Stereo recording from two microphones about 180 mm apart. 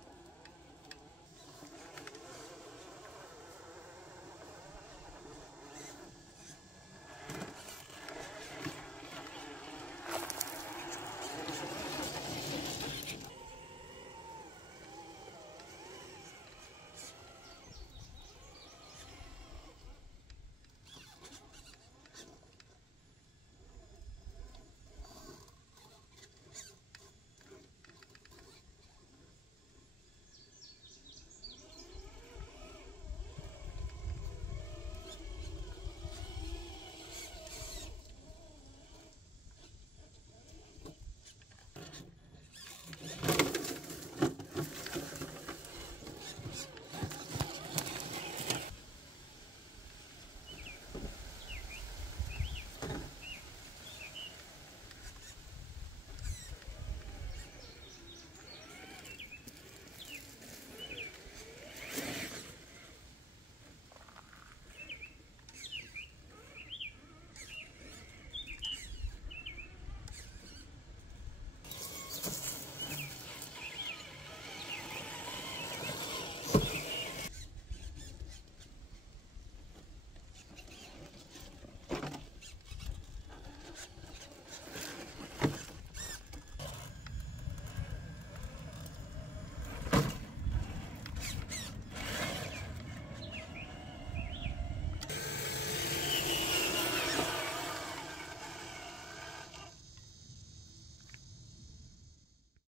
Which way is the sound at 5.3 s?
5° right (ahead or behind).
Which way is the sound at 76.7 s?
40° left (ahead or behind).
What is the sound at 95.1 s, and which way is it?
Printer, 70° left (ahead or behind).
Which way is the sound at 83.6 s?
5° right (ahead or behind).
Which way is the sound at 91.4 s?
5° left (ahead or behind).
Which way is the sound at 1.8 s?
5° left (ahead or behind).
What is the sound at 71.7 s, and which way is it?
Bird flight, 20° left (ahead or behind).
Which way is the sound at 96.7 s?
10° left (ahead or behind).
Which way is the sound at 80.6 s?
Centre (ahead or behind).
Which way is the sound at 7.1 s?
Centre (ahead or behind).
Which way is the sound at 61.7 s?
Centre (ahead or behind).